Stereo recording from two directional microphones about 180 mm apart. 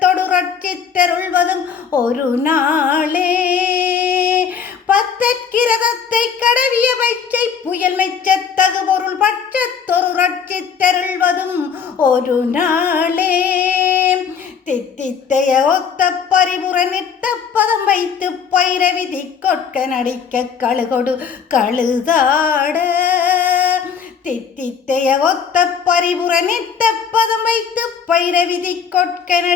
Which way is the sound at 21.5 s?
45° left (ahead or behind).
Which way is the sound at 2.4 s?
50° left (ahead or behind).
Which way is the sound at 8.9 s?
10° right (ahead or behind).